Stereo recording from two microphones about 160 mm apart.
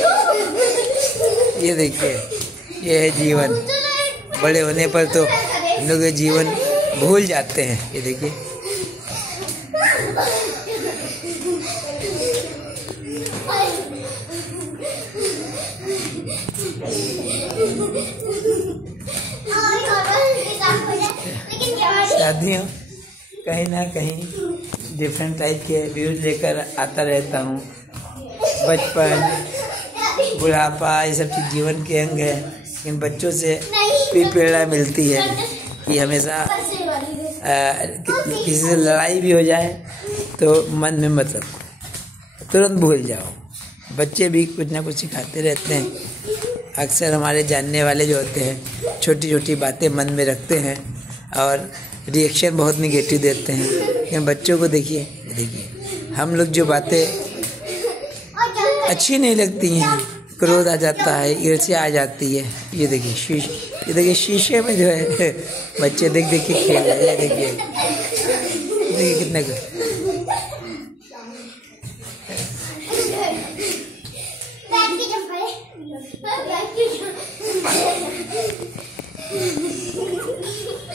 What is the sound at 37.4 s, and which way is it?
Speech, centre (ahead or behind).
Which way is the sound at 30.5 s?
5° left (ahead or behind).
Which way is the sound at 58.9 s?
Centre (ahead or behind).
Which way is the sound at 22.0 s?
15° left (ahead or behind).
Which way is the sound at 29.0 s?
10° left (ahead or behind).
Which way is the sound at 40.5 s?
5° left (ahead or behind).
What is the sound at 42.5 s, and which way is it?
A man's voice, 10° left (ahead or behind).